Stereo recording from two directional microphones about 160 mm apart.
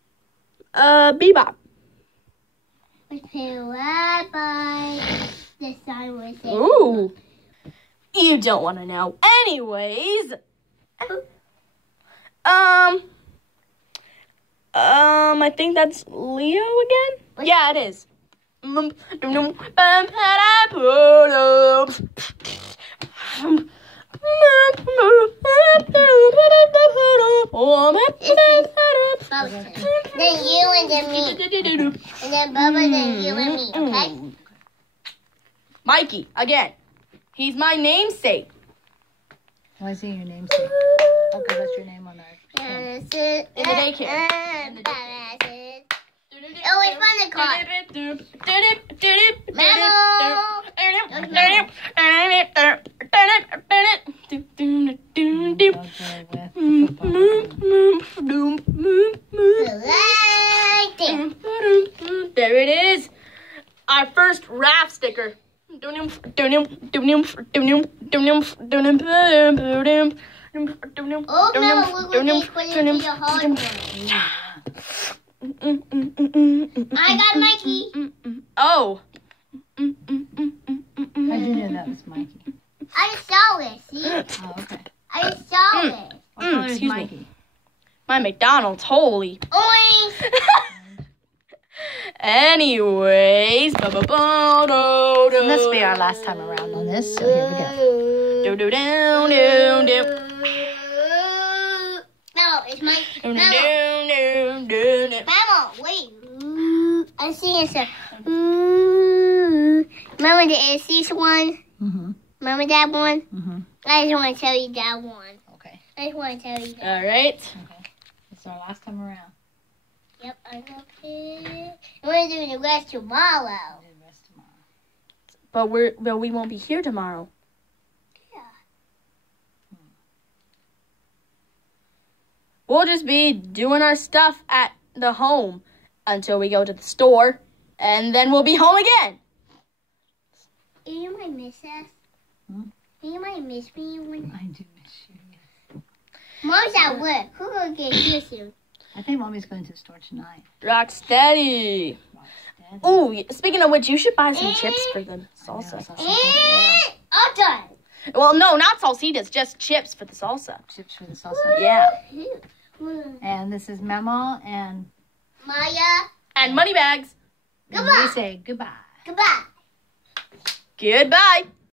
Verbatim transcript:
Uh, Bebop. Okay, bye. The sign was it. Ooh. You don't want to know. Anyways. Um. Um, I think that's Leo again? What? Yeah, it is. Then you and then me. And then Bubba, then you and me, okay? Mikey, again. He's my namesake. Why is he your namesake? Oh, because that's your name on there. In the daycare. In the daycare. Oh, it's fun to call. There it is. Our first raft sticker. Oh no, we're going to put it into your hard one. I got Mikey. Oh. How did you know that was Mikey? I saw it, see? Oh, okay. I saw it. Mm, excuse Mikey. me. My McDonald's, holy. Oink. Anyways. And this will be our last time around on this, so here we go. Do do down, down, down. No, it's my Mama. Mama, wait. I see it. Remember the A C one? Mm-hmm. Remember that one? Mm-hmm. I just want to tell you that one. Okay. I just want to tell you that. All right. Okay. It's our last time around. Yep, I'm okay. We're going to do the rest tomorrow. We'll do the rest tomorrow. But, we're, but we won't be here tomorrow. We'll just be doing our stuff at the home until we go to the store, and then we'll be home again. You might miss us. Hmm? You might miss me. When... I do miss you, yes. Mom's at work. Who's going to get here soon? I think Mommy's going to the store tonight. Rocksteady. Rocksteady. Ooh, speaking of which, you should buy some and... chips for the salsa. Know, salsa. And... All done. Well, no, not salsitas, just chips for the salsa. Chips for the salsa? Yeah. And this is Mama and Maya and Moneybags. Goodbye. And we say goodbye. Goodbye. Goodbye.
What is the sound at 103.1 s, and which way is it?
Child singing, 35° right (ahead or behind).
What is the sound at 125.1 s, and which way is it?
Speech, 20° left (ahead or behind).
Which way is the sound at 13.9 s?
45° left (ahead or behind).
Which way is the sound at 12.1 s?
20° left (ahead or behind).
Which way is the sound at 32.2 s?
20° left (ahead or behind).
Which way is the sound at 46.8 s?
10° left (ahead or behind).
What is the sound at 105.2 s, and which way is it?
Babbling, 35° left (ahead or behind).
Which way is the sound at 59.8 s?
35° left (ahead or behind).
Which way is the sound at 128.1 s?
15° left (ahead or behind).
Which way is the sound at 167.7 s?
15° right (ahead or behind).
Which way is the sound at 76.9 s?
30° left (ahead or behind).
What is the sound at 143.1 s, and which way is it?
Speech, 10° left (ahead or behind).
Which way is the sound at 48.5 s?
30° left (ahead or behind).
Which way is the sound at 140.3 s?
20° left (ahead or behind).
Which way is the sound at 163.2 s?
10° left (ahead or behind).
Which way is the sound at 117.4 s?
5° left (ahead or behind).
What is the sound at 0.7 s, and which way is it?
A woman's voice, 20° left (ahead or behind).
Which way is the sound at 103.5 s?
50° right (ahead or behind).